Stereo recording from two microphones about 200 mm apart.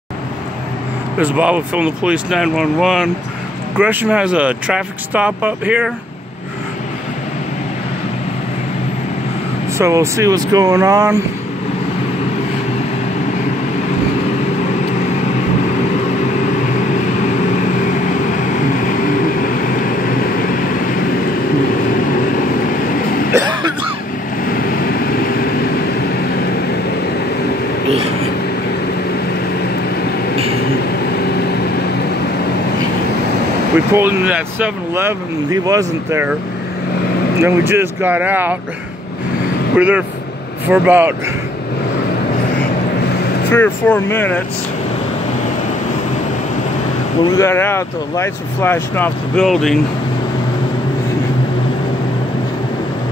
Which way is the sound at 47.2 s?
15° left (ahead or behind).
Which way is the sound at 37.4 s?
10° right (ahead or behind).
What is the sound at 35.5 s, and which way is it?
Speech, 20° right (ahead or behind).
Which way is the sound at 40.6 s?
10° right (ahead or behind).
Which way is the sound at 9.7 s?
15° right (ahead or behind).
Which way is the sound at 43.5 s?
10° left (ahead or behind).